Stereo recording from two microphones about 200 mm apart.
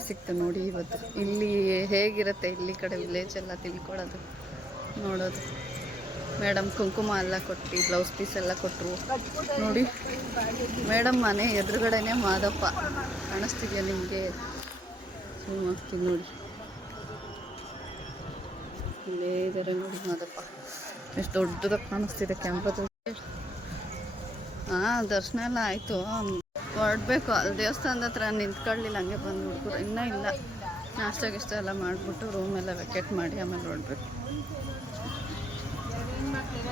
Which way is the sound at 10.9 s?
10° right (ahead or behind).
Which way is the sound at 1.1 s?
10° right (ahead or behind).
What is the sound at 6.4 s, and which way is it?
Speech, centre (ahead or behind).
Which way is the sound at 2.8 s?
Centre (ahead or behind).